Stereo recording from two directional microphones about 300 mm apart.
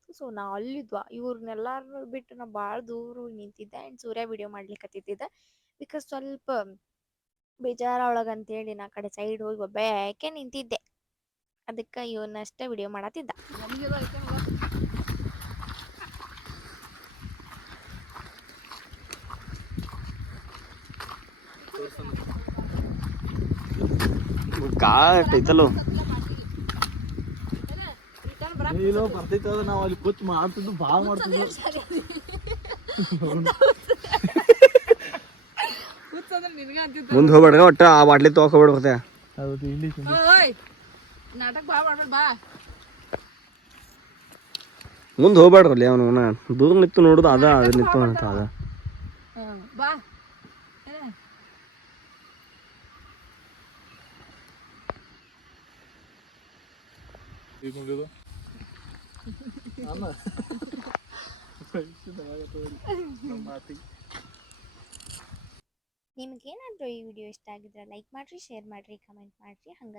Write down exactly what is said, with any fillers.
So ನಾ ಅಲ್ಲಿದ್ವಾ ಇವ್ರನ್ನೆಲ್ಲಾರನು ಬಿಟ್ಟು ನಾ ಭಾಳ ದೂರ ಹೋಗಿ ನಿಂತಿದ್ದೆ ಆ್ಯಂಡ್ ಸೂರ್ಯ ವಿಡಿಯೋ ಮಾಡ್ಲಿಕ್ಕತ್ತಿದ್ದೆ ಬಿಕಾಸ್ ಸ್ವಲ್ಪ ಬೇಜಾರ ಒಳಗಂತೇಳಿ ನಾ ಕಡೆ ಸೈಡ್ ಹೋಗಿ ಒಬ್ಬಾಕೆ ನಿಂತಿದ್ದೆ. ಅದಕ್ಕೆ ಇವನ್ನಷ್ಟೇ ವಿಡಿಯೋ ಮಾಡತ್ತಿದ್ದ. ಕಾಟೈತಲ್ಲೋ ಇಲ್ಲೋ ಬರ್ತೈತೆ ಅದು ನಾವು ಅಲ್ಲಿ ಕೂತ್ ಮಾಡ್ತಿದ್ದು ಭಾಳ ಮಾಡ್ತಿದ್ವು. ಮುಂದೆ ಹೋಗ್ಬೇಡ ಒಟ್ಟ ಆ ಬಾಟ್ಲಿ ತಗೋಬೇಡ ಮತ್ತೆ. ಹೌದು ಇಲ್ಲಿ ನಾಟಕ ಭಾಳ ಮಾಡ್ಬೇಡ ಬಾ ಮುಂದೆ ಹೋಗ್ಬೇಡ್ರಲ್ಲಿ ಅವನು ದೂರ ನಿಂತು ನೋಡುದು ಅದ ಅದು ನಿಂತು ಅಂತ ಅದ ಬಾ ನಿಮ್ಗೇನಾದರೂ ಈ ವಿಡಿಯೋ ಇಷ್ಟ ಆಗಿದ್ರೆ ಲೈಕ್ ಮಾಡಿರಿ, ಶೇರ್ ಮಾಡಿರಿ, ಕಮೆಂಟ್ ಮಾಡಿರಿ. ಹಂಗೆ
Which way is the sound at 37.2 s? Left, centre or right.
Centre.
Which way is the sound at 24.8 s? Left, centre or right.
Centre.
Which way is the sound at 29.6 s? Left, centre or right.
Right.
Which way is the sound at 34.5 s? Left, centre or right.
Left.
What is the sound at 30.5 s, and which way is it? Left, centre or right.
Speech, right.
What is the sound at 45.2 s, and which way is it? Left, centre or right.
A man's voice, centre.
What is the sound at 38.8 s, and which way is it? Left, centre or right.
Speech, centre.